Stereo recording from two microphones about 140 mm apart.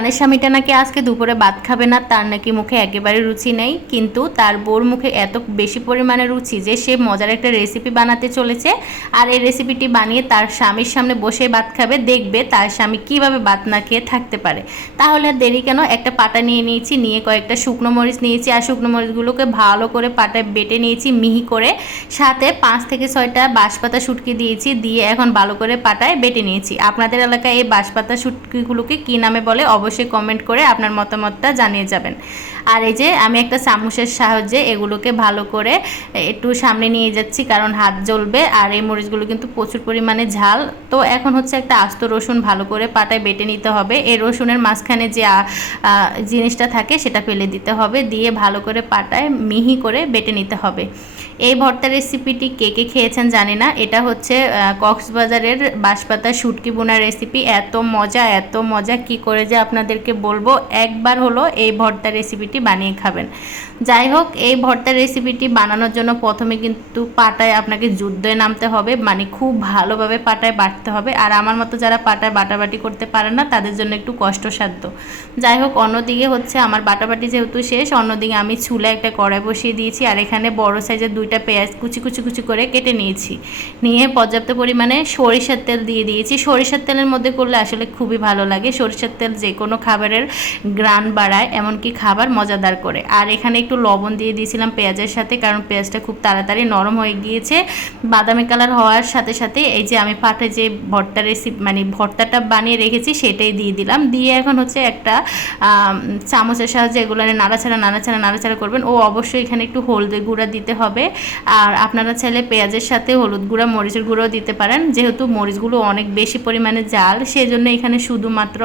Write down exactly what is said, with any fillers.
কানের স্বামীটা নাকি আজকে দুপুরে ভাত খাবে না, তার নাকি মুখে একেবারে রুচি নেই, কিন্তু তার বউর মুখে এত বেশি পরিমাণে রুচি যে সে মজার একটা রেসিপি বানাতে চলেছে। আর এই রেসিপিটি বানিয়ে তার স্বামীর সামনে বসে ভাত খাবে, দেখবে তার স্বামী কিভাবে ভাত না খেয়ে থাকতে পারে। তাহলে দেরি কেন, একটা পাটা নিয়ে নিয়েছি, নিয়ে কয়েকটা শুকনো মরিচ নিয়েছি, আর শুকনো মরিচগুলোকে ভালো করে পাটায় বেটে নিয়েছি মিহি করে, সাথে পাঁচ থেকে ছয়টা বাঁশপাতা শুটকি দিয়েছি, দিয়ে এখন ভালো করে পাটায় বেটে নিয়েছি। আপনাদের এলাকায় এই বাঁশপাতা শুটকিগুলোকে কী নামে বলে অবশ্যই কমেন্ট করে আপনার মতামতটা জানিয়ে যাবেন। আর এই যে আমি একটা চামচের সাহায্যে এগুলোকে ভালো করে একটু সামনে নিয়ে যাচ্ছি, কারণ হাত জ্বলবে। আর এই মরিচগুলো কিন্তু প্রচুর পরিমাণে ঝাল। তো এখন হচ্ছে একটা আস্ত রসুন ভালো করে পাটায় বেটে নিতে হবে। এই রসুনের মাঝখানে যে জিনিসটা থাকে সেটা ফেলে দিতে হবে, দিয়ে ভালো করে পাটায় মিহি করে বেটে নিতে হবে। এই ভর্তা রেসিপিটি কে কে খেয়েছেন জানি না, এটা হচ্ছে কক্সবাজারের বাঁশপাতা শুটকি বোনা রেসিপি। এত মজা এত মজা কি করে যে আপনাদেরকে বলবো, একবার হলো এই ভর্তা রেসিপিটি বানিয়ে খাবেন। যাই হোক, এই ভর্তা রেসিপিটি বানানোর জন্য প্রথমে কিন্তু পাটায় আপনাকে যুদ্ধে নামতে হবে, মানে খুব ভালোভাবে পাটায় বাটতে হবে। আর আমার মতো যারা পাটায় বাটাবাটি করতে পারে না তাদের জন্য একটু কষ্টসাধ্য। যাই হোক, অন্যদিকে হচ্ছে আমার বাটাবাটি যেহেতু শেষ, অন্যদিকে আমি চুলায় একটা কড়াই বসিয়ে দিয়েছি। আর এখানে বড় সাইজের দুইটা পেঁয়াজ কুচি কুচি কুচি করে কেটে নিয়েছি, নিয়ে পর্যাপ্ত পরিমাণে সরিষার তেল দিয়ে দিয়েছি। সরিষার তেলের মধ্যে করলে আসলে খুবই ভালো লাগে। সরিষার তেল যে কোনো খাবারের গ্রান বাড়ায়, এমনকি খাবার মজাদার করে। আর এখানে একটু লবণ দিয়ে দিয়েছিলাম পেঁয়াজের সাথে, কারণ পেঁয়াজটা খুব তাড়াতাড়ি নরম হয়ে গিয়েছে। বাদামি কালার হওয়ার সাথে সাথে এই যে আমি পাটে যে ভর্তা রেসিপি মানে ভর্তাটা বানিয়ে রেখেছি সেটাই দিয়ে দিলাম। দিয়ে এখন হচ্ছে একটা চামচের সাহায্যে এগুলো নাড়াচাড়া নাড়াচাড়া নাড়াচাড়া করবেন। ও অবশ্যই এখানে একটু হলুদের গুঁড়া দিতে হবে। আর আপনারা চাইলে পেঁয়াজের সাথে হলুদ গুঁড়া মরিচের গুঁড়াও দিতে পারেন। যেহেতু মরিচগুলো অনেক বেশি পরিমাণে ঝাল, সেজন্য এখানে শুধুমাত্র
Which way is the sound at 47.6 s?
20° right (ahead or behind).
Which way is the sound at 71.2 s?
15° right (ahead or behind).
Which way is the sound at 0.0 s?
25° right (ahead or behind).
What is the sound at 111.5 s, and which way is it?
A woman's voice, 25° right (ahead or behind).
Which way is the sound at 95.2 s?
20° right (ahead or behind).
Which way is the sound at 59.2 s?
35° right (ahead or behind).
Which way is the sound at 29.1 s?
15° right (ahead or behind).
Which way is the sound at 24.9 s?
15° right (ahead or behind).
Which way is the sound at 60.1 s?
20° right (ahead or behind).